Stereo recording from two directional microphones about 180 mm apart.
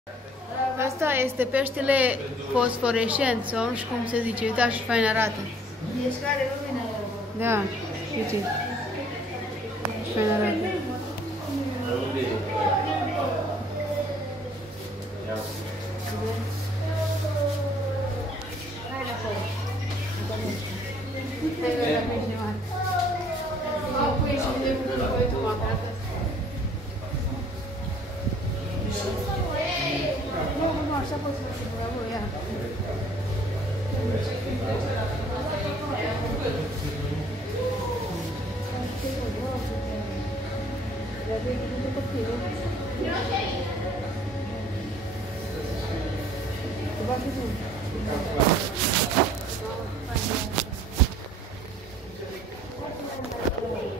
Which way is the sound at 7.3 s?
15° right (ahead or behind).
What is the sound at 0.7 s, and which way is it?
A woman's voice, 15° right (ahead or behind).